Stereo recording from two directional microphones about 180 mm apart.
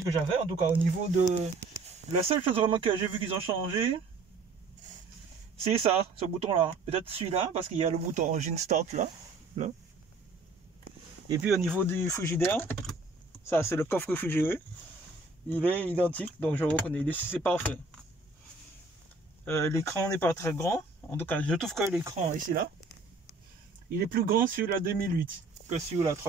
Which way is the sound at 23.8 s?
55° right (ahead or behind).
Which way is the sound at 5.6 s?
35° right (ahead or behind).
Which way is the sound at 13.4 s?
15° left (ahead or behind).